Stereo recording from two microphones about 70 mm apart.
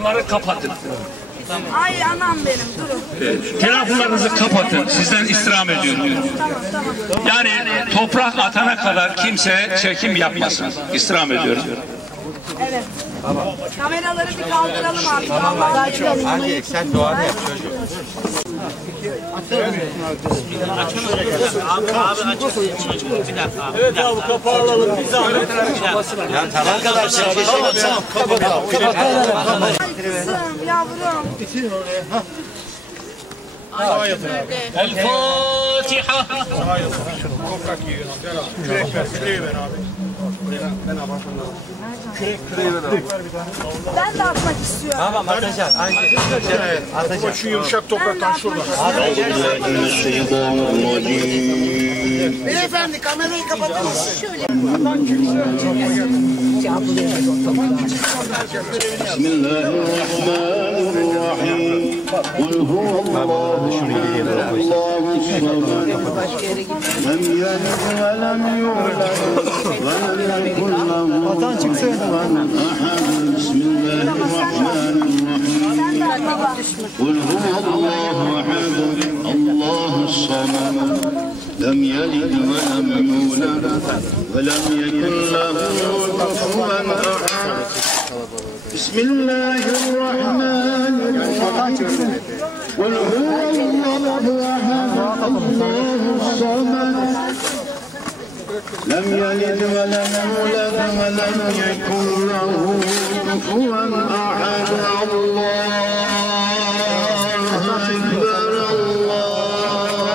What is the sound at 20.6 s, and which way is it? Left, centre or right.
Speech, right.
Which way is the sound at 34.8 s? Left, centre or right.
Centre.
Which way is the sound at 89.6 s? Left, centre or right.
Centre.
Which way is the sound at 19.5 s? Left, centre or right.
Centre.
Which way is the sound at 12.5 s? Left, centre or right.
Right.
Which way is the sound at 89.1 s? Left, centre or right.
Left.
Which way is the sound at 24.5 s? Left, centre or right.
Left.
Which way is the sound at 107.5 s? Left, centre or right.
Centre.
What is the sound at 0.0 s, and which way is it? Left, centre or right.
A man's voice, centre.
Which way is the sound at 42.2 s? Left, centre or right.
Left.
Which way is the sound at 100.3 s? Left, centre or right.
Left.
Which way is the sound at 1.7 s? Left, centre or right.
Centre.